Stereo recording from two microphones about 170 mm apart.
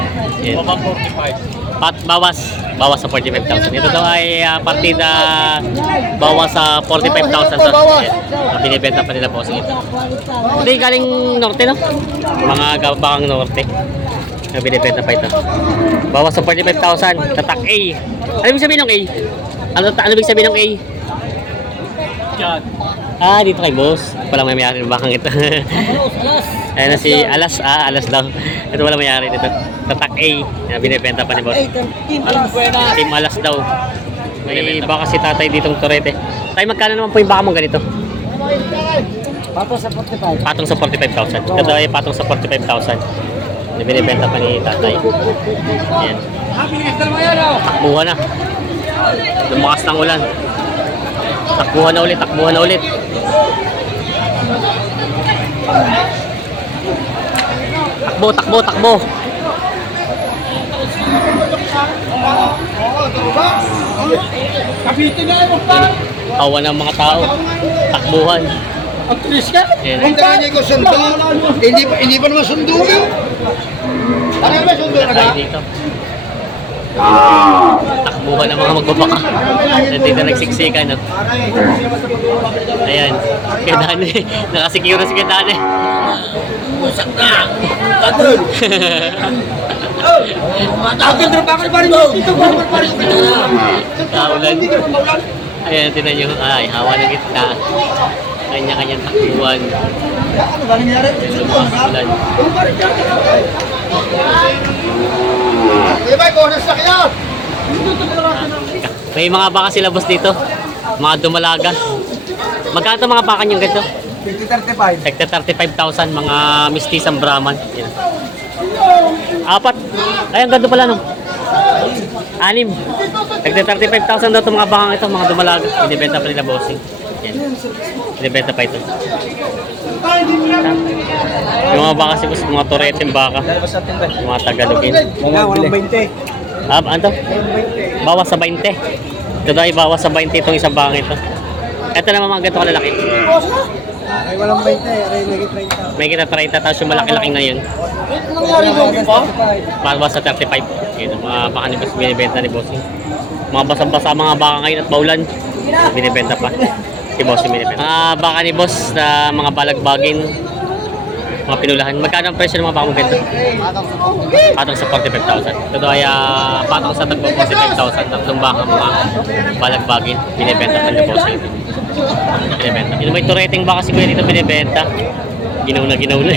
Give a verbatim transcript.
Yan. Pat, bawas. Bawas sa forty-five thousand. Ito daw ay uh, partida bawas sa forty-five thousand. So, yan. Binibenta pa nila bossing ito. Ito galing norte, no? Mga gabakang norte. Binibenta pa ito. Bawas sa forty-five thousand. Tatak A. Ano ibig sabihin ng A? Ano, ano ibig sabihin ng A? Diyan. Ah, dito kay boss. Walang may-mayari ng bakang ito. Ayan na si Alas. Ah, Alas daw. Ito walang may-mayari dito. Tatak A. Binibenta pa ni boss. Team Alas daw. May baka si tatay ditong Torete. Tay, magkano naman po yung baka mong ganito? Patong sa forty-five. Patong sa forty-five thousand. Ito ay patong sa forty-five thousand. Binibenta pa ni tatay. Ayan. Takbuhan na. Lumakas ng ulan. Takbuhan na ulit, takbuhan na ulit. Takbo, takbo, takbo. Awa ng mga tao. Takbuhan. Actress ka? Hindi ko sundo. Hindi, hindi pa naman sundo ka. Ano ba sundo na ka? Takbuhan ng mga magbabaka. Dito nagsiksikan, no? Ayan. Kaya dani. Nakasikiro si kaya dani. Musak na. Patrol. Matakil na pa ka rin dito. Kaulan. Ayan, tinan nyo. Ay, hawa na kita. Kanya-kanyang takbuhan. Lumakas ulan. May mga baka sila boss dito. Mga dumalaga. Magkano ito mga baka nyo ganito? thirty-five thousand. Mga mistisang Brahman. Yan. Apat. Ay, ang ganda pala no. Anim. thirty-five thousand daw ito mga baka ito. Mga dumalaga. Binibenta pa nila bossing. Yan. Binibenta pa ito. Yung mga baka si boss, mga Toreteng baka. Mga Tagalogin. Ah, ano to? Bawas sa twenty. Ito daw ay bawas sa twenty itong isang baka ito. Ito naman mga ganito kalalaki. Ay, walang twenty. Ay, may kita thirty. May kita thirty. Tapos yung malaki-laki na yun. Bawas sa thirty-five. Yun, mga baka ni boss binibenta ni bossing. Mga basang-basa mga baka ngayon at maulan. Binibenta pa. Si boss yung binibenta. Mga baka ni boss na mga balagbagin. Mga pinulahan. Magkano ang presyo ng mga baka mo ganito? Patong sa forty-five thousand. Ito ay uh, patong sa tagpo forty-five thousand. Tatlong baka mga balagbagin. Binibenta pa ni boss ito. Binibenta. Yun may Toreteng baka si kuya dito binibenta. Ginaw na ginaw na.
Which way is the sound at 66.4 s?
Centre (ahead or behind).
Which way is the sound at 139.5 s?
5° left (ahead or behind).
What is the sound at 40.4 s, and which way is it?
Speech, centre (ahead or behind).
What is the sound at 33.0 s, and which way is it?
Speech, 5° left (ahead or behind).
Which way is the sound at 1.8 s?
Centre (ahead or behind).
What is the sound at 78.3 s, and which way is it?
Speech, 10° left (ahead or behind).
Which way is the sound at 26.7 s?
15° left (ahead or behind).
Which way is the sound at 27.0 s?
25° left (ahead or behind).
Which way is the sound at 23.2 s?
35° left (ahead or behind).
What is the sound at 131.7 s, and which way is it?
Speech, centre (ahead or behind).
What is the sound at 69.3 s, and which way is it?
Speech, 65° right (ahead or behind).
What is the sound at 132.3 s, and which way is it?
Speech, centre (ahead or behind).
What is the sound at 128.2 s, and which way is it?
Speech, 5° left (ahead or behind).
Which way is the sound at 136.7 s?
5° left (ahead or behind).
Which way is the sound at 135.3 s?
70° left (ahead or behind).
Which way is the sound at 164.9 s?
Centre (ahead or behind).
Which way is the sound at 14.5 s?
15° left (ahead or behind).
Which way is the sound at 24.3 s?
25° left (ahead or behind).